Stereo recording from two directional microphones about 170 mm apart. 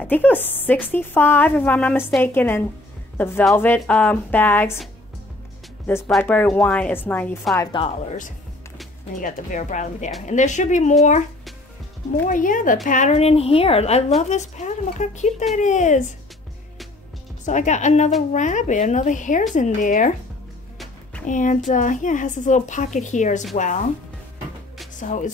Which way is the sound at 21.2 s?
50° left (ahead or behind).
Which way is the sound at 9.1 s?
50° left (ahead or behind).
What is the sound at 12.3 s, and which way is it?
Speech, 50° left (ahead or behind).